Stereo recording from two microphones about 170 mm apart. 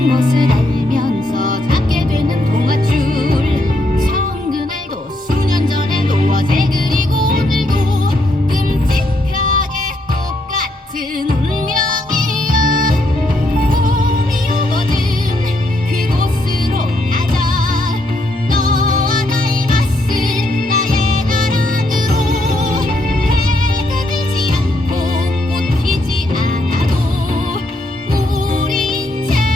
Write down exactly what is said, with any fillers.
것을 알면서 잡게 되는 동화줄. 처음 그날도 수년 전에도 어제 그리고 오늘도 끔찍하게 똑같은 운명이야. 봄이 오거든 그곳으로 가자. 너와 나의 맞을 나의 나락으로. 해가 들지 않고 꽃 피지 않아도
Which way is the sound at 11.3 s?
50° right (ahead or behind).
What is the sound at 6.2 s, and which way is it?
Music, 55° right (ahead or behind).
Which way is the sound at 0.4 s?
55° right (ahead or behind).